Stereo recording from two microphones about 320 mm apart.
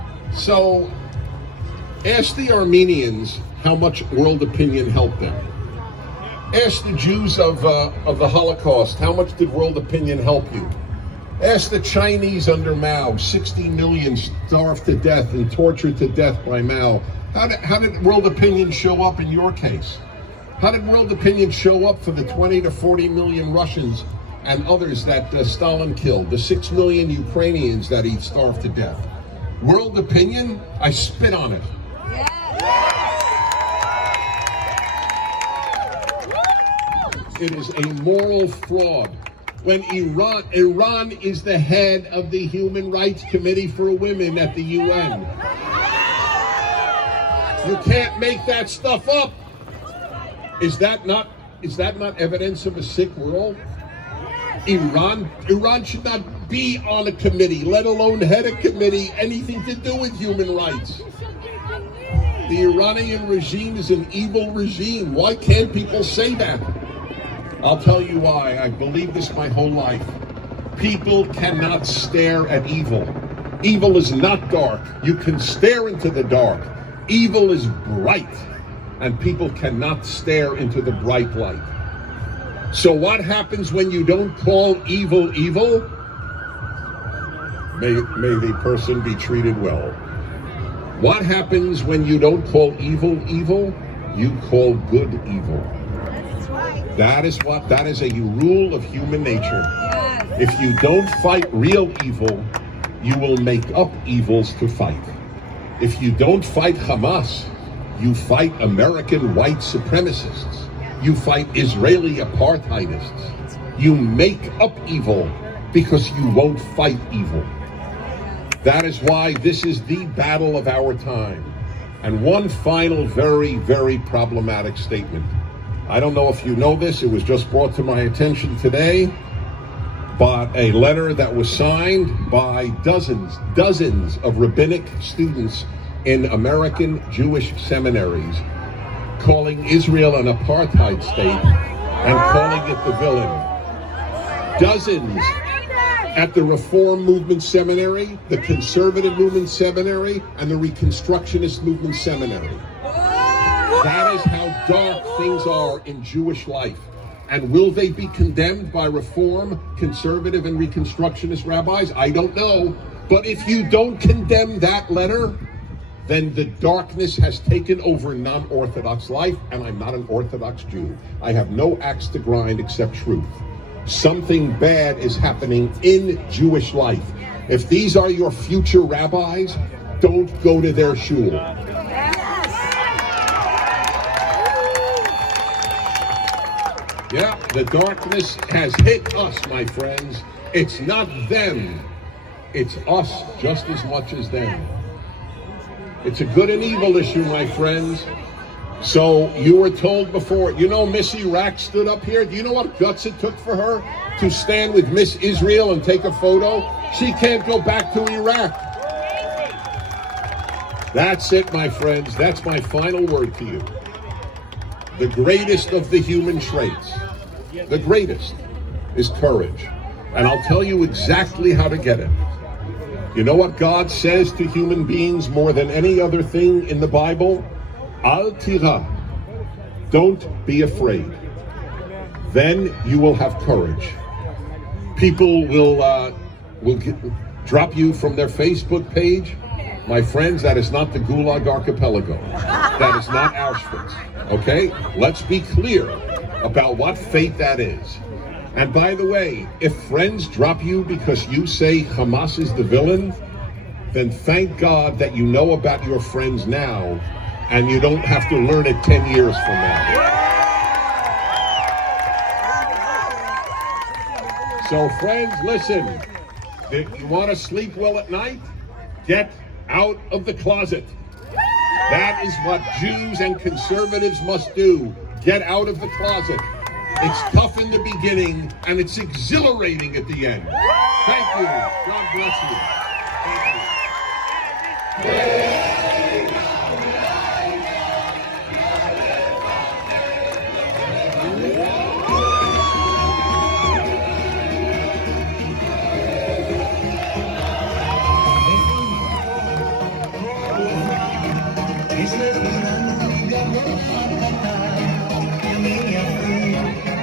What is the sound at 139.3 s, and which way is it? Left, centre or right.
Speech, left.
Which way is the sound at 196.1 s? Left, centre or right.
Left.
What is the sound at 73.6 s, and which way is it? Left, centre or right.
A man's voice, left.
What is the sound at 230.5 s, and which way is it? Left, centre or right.
A man's voice, left.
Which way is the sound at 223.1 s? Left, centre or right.
Left.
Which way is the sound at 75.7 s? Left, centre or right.
Left.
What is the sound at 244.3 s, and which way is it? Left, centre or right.
A man's voice, left.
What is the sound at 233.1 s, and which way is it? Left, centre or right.
A man's voice, left.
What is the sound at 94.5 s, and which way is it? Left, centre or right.
Speech, left.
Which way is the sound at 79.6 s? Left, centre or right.
Left.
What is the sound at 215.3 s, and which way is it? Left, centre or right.
A man's voice, left.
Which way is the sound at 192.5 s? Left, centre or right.
Left.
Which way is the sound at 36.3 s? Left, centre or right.
Left.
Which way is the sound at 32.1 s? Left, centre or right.
Left.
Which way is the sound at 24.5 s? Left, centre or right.
Left.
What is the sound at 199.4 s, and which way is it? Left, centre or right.
A man's voice, left.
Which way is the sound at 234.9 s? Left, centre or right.
Left.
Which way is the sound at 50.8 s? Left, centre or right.
Left.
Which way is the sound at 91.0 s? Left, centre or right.
Left.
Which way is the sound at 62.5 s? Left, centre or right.
Left.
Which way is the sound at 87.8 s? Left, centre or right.
Left.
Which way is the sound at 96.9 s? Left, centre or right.
Left.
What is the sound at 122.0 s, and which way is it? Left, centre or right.
Speech, left.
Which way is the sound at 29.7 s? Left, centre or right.
Left.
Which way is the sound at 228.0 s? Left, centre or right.
Left.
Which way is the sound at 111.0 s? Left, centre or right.
Left.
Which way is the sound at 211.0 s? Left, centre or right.
Left.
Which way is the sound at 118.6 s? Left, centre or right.
Left.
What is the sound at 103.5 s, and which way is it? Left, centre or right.
Speech, left.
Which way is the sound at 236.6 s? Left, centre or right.
Left.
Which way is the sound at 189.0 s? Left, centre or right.
Left.